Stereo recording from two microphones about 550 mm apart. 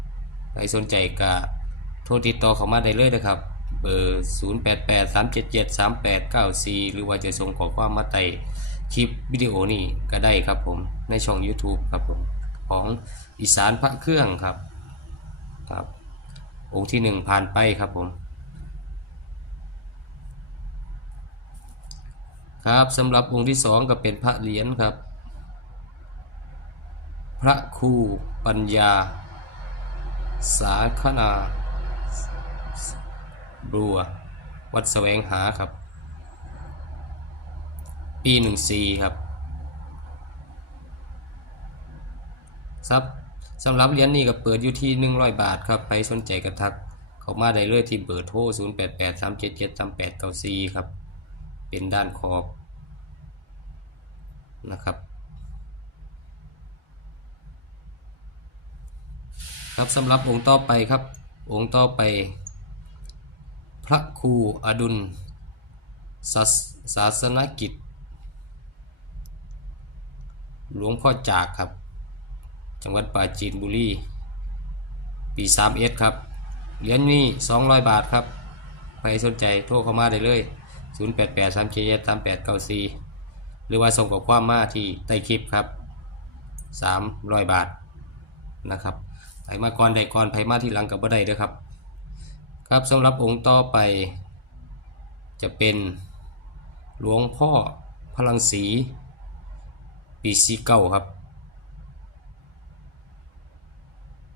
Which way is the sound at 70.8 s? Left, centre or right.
Right.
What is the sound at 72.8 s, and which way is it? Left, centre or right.
Speech, right.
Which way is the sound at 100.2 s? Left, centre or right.
Right.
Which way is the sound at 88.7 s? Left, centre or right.
Right.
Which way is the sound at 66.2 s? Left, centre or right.
Right.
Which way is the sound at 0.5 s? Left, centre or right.
Right.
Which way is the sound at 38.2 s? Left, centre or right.
Right.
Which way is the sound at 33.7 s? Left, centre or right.
Right.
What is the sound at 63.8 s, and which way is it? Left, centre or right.
Speech, right.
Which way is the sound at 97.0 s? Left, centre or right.
Right.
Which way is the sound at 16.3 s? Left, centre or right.
Right.